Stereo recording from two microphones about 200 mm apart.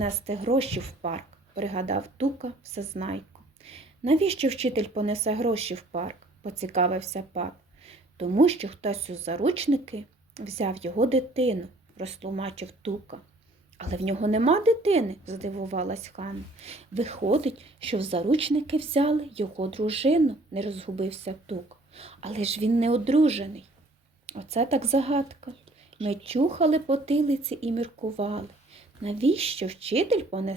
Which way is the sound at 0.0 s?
30° right (ahead or behind).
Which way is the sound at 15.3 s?
30° right (ahead or behind).